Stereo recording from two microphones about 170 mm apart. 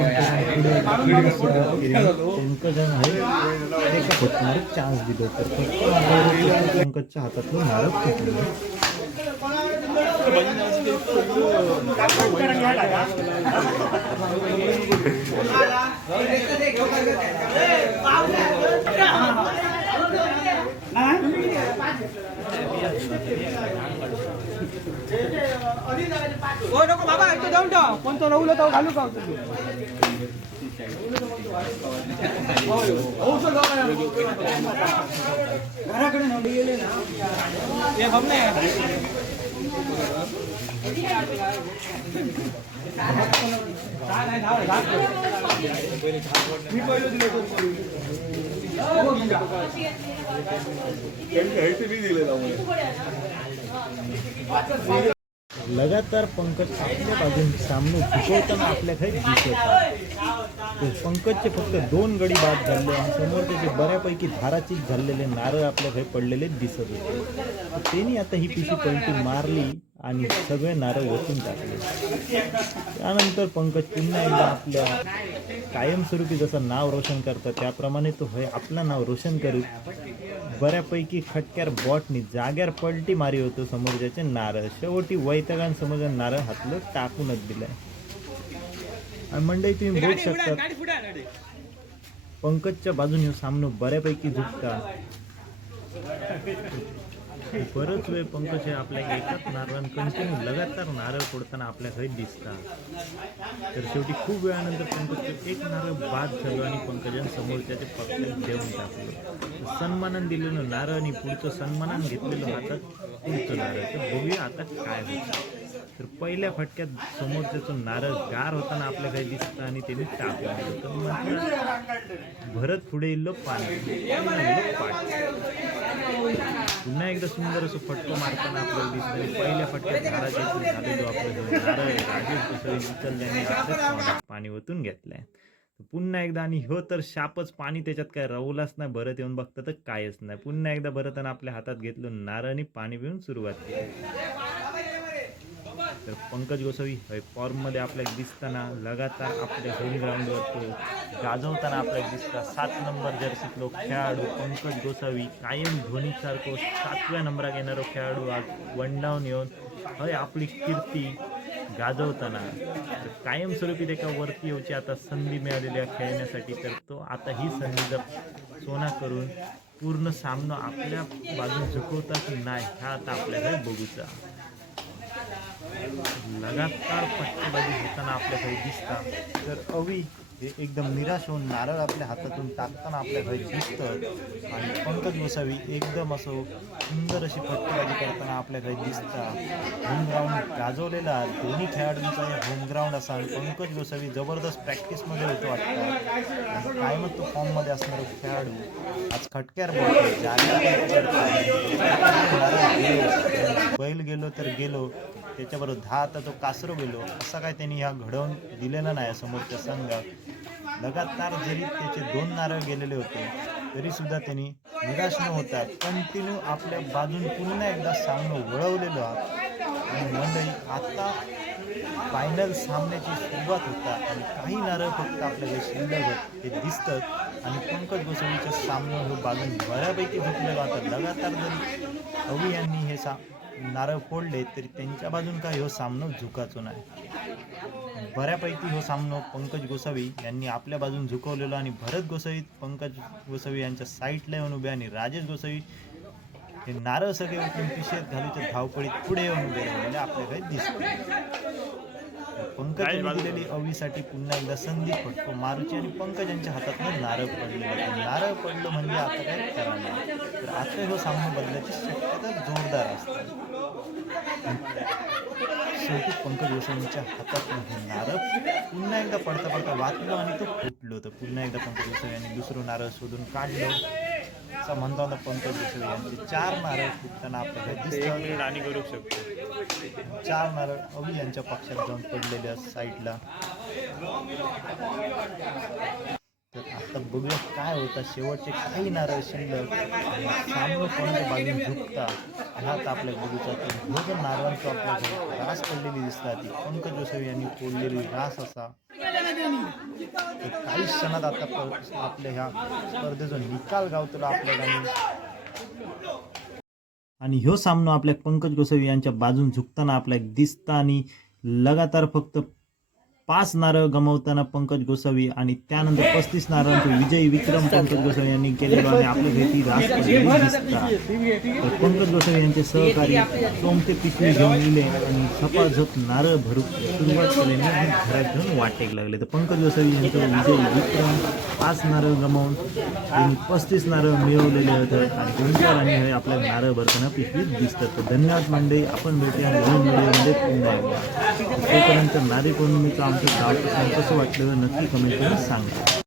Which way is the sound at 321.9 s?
20° left (ahead or behind).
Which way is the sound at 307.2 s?
25° left (ahead or behind).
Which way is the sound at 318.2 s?
20° left (ahead or behind).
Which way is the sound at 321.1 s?
60° right (ahead or behind).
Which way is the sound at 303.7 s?
20° left (ahead or behind).